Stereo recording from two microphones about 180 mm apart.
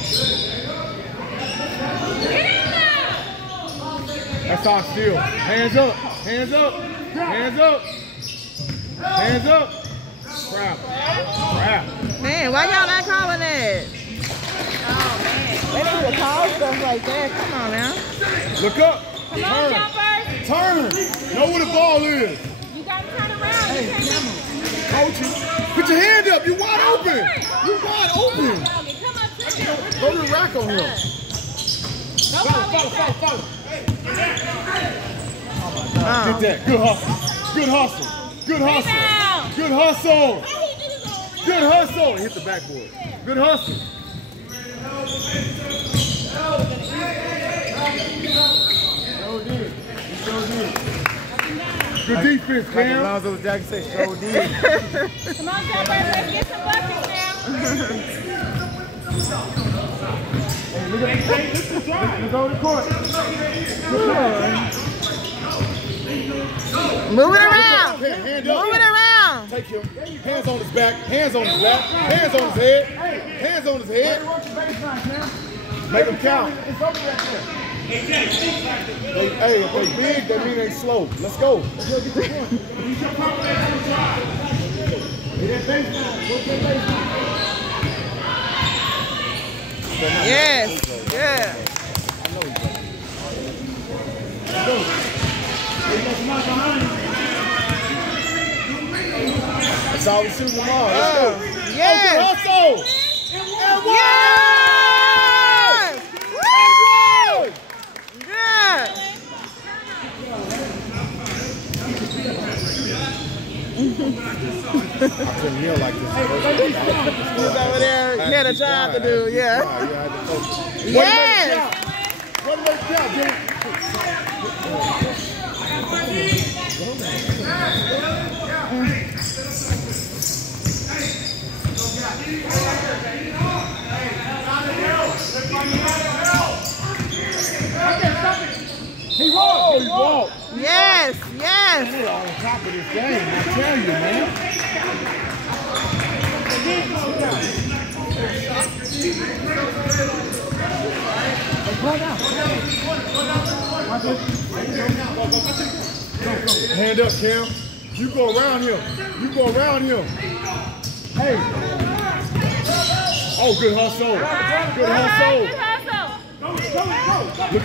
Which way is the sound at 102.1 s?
40° left (ahead or behind).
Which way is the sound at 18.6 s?
65° left (ahead or behind).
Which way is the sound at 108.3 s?
10° left (ahead or behind).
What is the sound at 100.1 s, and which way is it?
Speech, 35° left (ahead or behind).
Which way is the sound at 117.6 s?
30° left (ahead or behind).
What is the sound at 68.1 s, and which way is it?
Speech, 45° left (ahead or behind).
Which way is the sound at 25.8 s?
65° left (ahead or behind).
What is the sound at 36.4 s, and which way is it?
Speech, 55° left (ahead or behind).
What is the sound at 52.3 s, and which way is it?
Speech, 65° left (ahead or behind).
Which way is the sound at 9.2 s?
65° left (ahead or behind).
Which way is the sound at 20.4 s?
50° left (ahead or behind).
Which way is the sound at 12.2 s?
5° right (ahead or behind).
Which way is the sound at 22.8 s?
20° right (ahead or behind).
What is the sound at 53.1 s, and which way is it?
Speech, centre (ahead or behind).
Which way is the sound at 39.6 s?
60° left (ahead or behind).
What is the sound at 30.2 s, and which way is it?
Speech, 30° left (ahead or behind).